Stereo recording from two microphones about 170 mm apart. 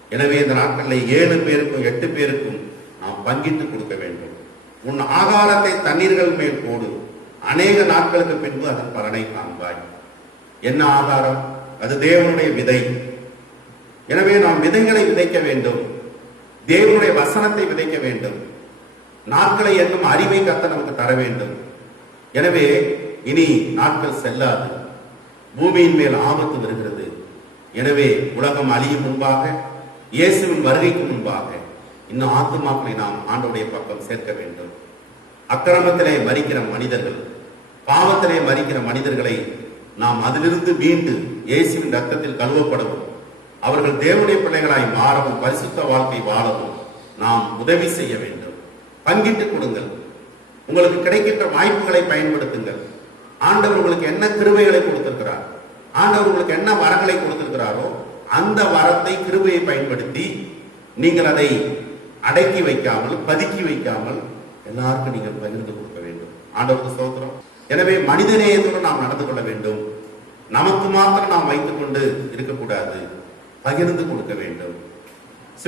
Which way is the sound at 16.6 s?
75° right (ahead or behind).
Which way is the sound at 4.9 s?
70° right (ahead or behind).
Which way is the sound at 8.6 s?
75° right (ahead or behind).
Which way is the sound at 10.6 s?
75° right (ahead or behind).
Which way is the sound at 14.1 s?
70° right (ahead or behind).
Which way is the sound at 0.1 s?
75° right (ahead or behind).